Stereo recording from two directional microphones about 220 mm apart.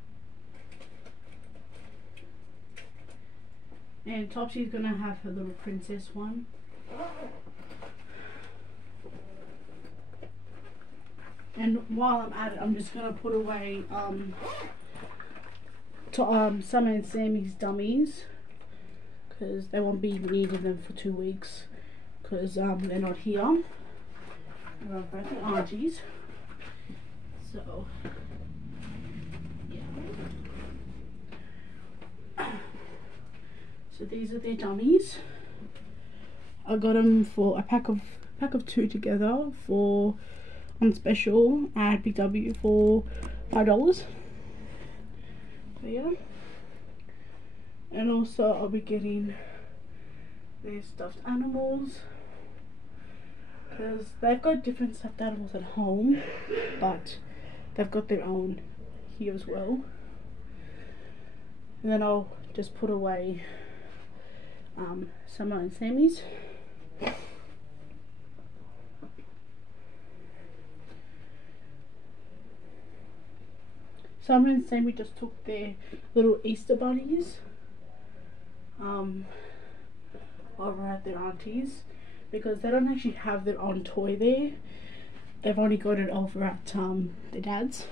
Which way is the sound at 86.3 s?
30° left (ahead or behind).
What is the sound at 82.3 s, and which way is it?
Speech, 50° left (ahead or behind).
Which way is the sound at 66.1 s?
45° left (ahead or behind).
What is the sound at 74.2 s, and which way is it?
A woman's voice, 45° left (ahead or behind).